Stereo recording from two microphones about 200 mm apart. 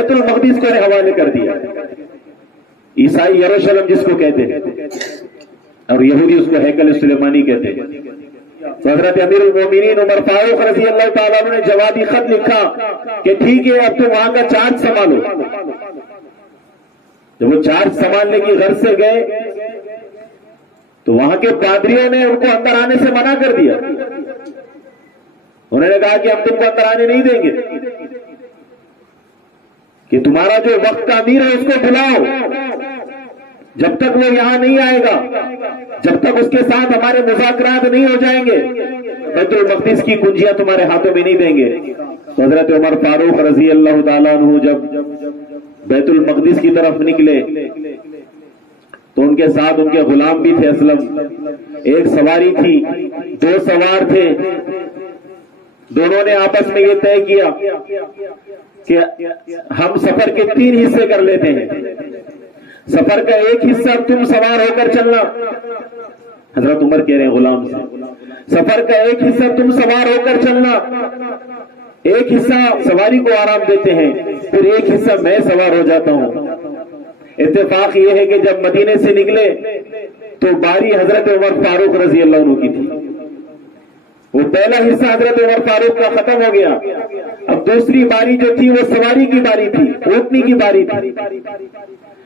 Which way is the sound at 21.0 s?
50° left (ahead or behind).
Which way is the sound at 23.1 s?
55° left (ahead or behind).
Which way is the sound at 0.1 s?
50° left (ahead or behind).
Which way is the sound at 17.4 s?
55° left (ahead or behind).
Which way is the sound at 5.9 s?
50° left (ahead or behind).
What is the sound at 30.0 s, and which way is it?
A man's voice, 50° left (ahead or behind).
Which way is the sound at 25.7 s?
55° left (ahead or behind).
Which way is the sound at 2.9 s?
55° left (ahead or behind).